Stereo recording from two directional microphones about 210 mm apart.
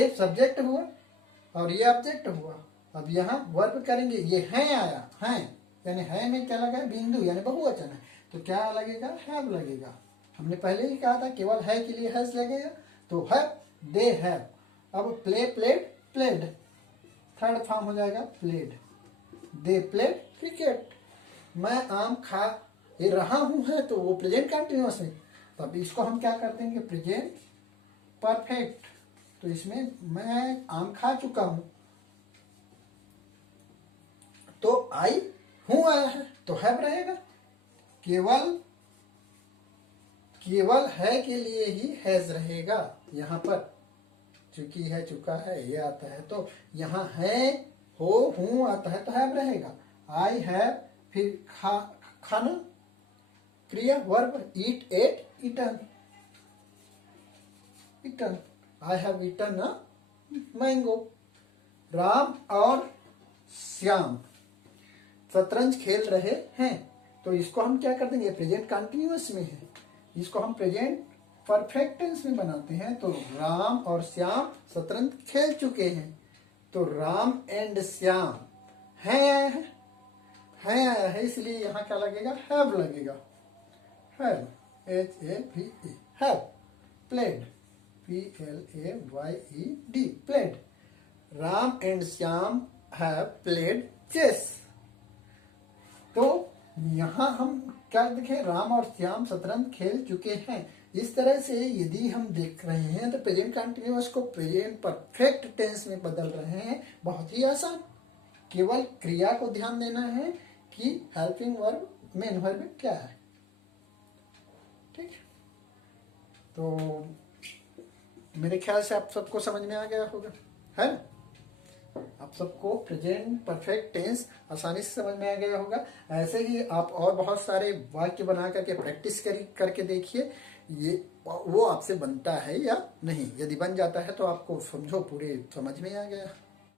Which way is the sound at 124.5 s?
Centre (ahead or behind).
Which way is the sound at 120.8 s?
15° right (ahead or behind).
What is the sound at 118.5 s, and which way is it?
Speech, centre (ahead or behind).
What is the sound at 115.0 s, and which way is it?
A woman's voice, 20° right (ahead or behind).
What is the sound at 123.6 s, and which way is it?
Speech, 15° right (ahead or behind).